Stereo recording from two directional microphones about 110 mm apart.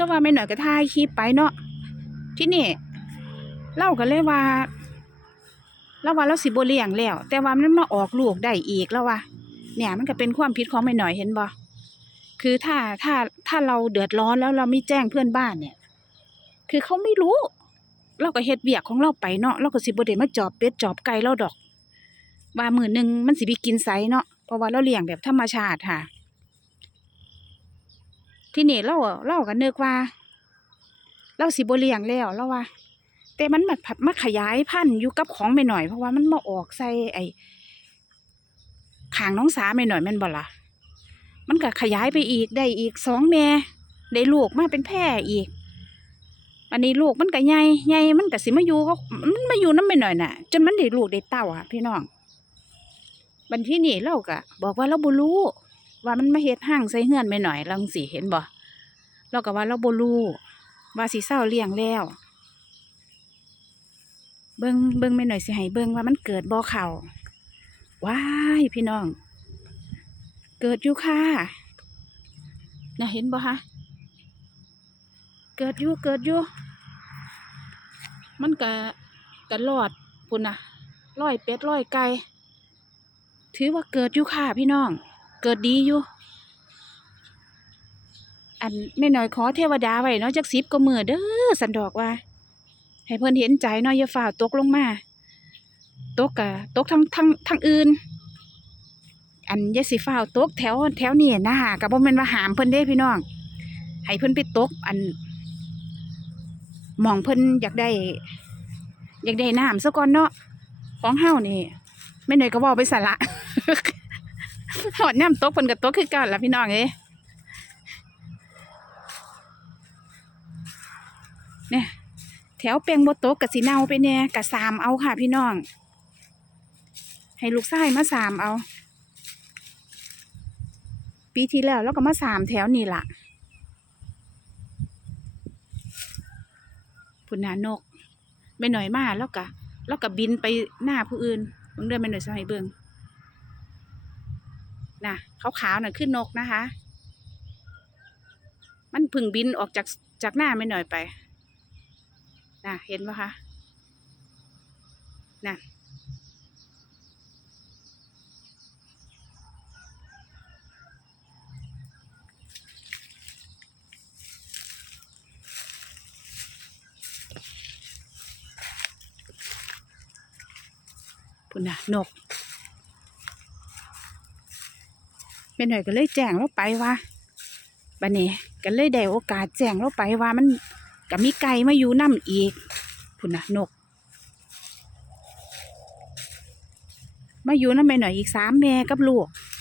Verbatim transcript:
ก็ว่าไม่หน่อยก็ถ่ายคลิปไปเนาะที่นี่เล่ากันเลยว่าแล้วว่าเราสิบ่เลี้ยงแล้วแต่ว่ามันมาออกลูกได้อีกแล้วว่าเนี่ยมันก็เป็นความผิดของไม่หน่อยเห็นบ่คือถ้าถ้าถ้าเราเดือดร้อนแล้วเราไม่แจ้งเพื่อนบ้านเนี่ยคือเขาไม่รู้เราก็เฮ็ดเวียกของเราไปเนาะเราก็สิบ่ได้มาจอบเป็ดจอบไก่เราดอกว่ามื้อนึงมันสิไปกินไสเนาะเพราะว่าเราเลี้ยงแบบธรรมชาติค่ะที่นี่เราเราก็นึกว่าเราสิบ่เลี้ยงแล้วแล้วว่าแต่มันมาผัดมาขยายพันธุ์อยู่กับของไม่หน่อยเพราะว่ามันมาออกใส่ไอ้ขางน้องสาไม่หน่อยแม่นบ่ล่ะมันก็ขยายไปอีกได้อีกสองแม่ได้ลูกมาเป็นแพร่อีกอันนี้ลูกมันก็ใหญ่ใหญ่มันก็สิมาอยู่ก็มันมาอยู่น้ำไม่หน่อยน่ะจนมันได้ลูกได้เต้าอ่ะพี่น้องบัดที่นี่เราก็บอกว่าเราบ่รู้ว่ามันมาเฮ็ดห้างใส่เฮือนไม่หน่อยลังสิเห็นบ่เราก็ว่าเราบ่รู้ว่าสิเศร้าเลี้ยงแล้วเบิ่งเบิ่งไม่หน่อยสิให้เบิ่งว่ามันเกิดบ่เข่าว้ายพี่น้องเกิดอยู่ค่ะน่ะเห็นบ่คะเกิดอยู่เกิดอยู่มันก็ก็รอดปุ่นน่ะร้อยเป็ดร้อยไก่ถือว่าเกิดอยู่ค่ะพี่น้องเกิดดีอยู่อันไม่หน่อยขอเทวดาไว้เนาะจักสิบก็มือเด้อสันดอกว่าให้เพิ่นเห็นใจเนาะอย่าฝ่าตกลงมาตกกะตกทั้งทั้งทั้งอื่นอันอย่าสิฝ่าตกแถวแถวนี่นะฮะก็บ่แม่นว่าหามเพิ่นเด้พี่น้องให้เพิ่นไปตกอันมองเพิ่นอยากได้อยากได้น้ำซะก่อนเนาะของเฮานี่ไม่หน่อยก็เว้าไปซะละหอดน้ำตกเพิ่นก็ตกคือกันล่ะพี่น้องเอ้ยเนี่ยแถวแปลงบ่ตกกะสิเน่าไปแน่กะสามเอาค่ะพี่น้องให้ลูกชายมาสามเอาปีที่แล้วเราก็มาสามแถวนี่ล่ะพุ่นน่ะนกไม่หน่อยมาแล้วก็แล้วก็บินไปหน้าผู้อื่นเบิ่งเด้อไม่หน่อยสิให้เบิ่งน่ะขาวๆน่ะคือนกนะคะมันพึ่งบินออกจากจากหน้าไม่หน่อยไปน่ะเห็นปะคะน่ะพุ่นน่ะนกเป็นหน่อยก็เลยแจ้งเราไปว่าบัดนี้ก็เลยได้โอกาสแจ้งเราไปว่ามันก็มีไก่มาอยู่น้ำอีกพุ่นน่ะนกมาอยู่น้ำไปหน่อยอีกสามแม่กับลูก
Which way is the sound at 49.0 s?
20° right (ahead or behind).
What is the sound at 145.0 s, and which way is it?
A woman's voice, centre (ahead or behind).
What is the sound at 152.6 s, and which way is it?
A woman's voice, centre (ahead or behind).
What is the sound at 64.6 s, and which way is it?
Speech, centre (ahead or behind).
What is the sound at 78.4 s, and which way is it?
A woman's voice, 55° right (ahead or behind).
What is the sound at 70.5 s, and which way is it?
Speech, 5° left (ahead or behind).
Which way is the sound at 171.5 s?
Centre (ahead or behind).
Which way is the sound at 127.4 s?
5° left (ahead or behind).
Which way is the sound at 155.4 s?
Centre (ahead or behind).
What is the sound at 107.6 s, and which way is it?
Speech, 10° left (ahead or behind).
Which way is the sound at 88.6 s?
5° left (ahead or behind).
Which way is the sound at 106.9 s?
15° right (ahead or behind).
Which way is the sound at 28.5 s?
10° right (ahead or behind).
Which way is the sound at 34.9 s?
Centre (ahead or behind).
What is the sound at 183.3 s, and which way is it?
Speech, 15° right (ahead or behind).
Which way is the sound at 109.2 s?
10° right (ahead or behind).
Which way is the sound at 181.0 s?
10° left (ahead or behind).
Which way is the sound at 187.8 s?
10° left (ahead or behind).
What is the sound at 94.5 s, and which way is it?
Speech, centre (ahead or behind).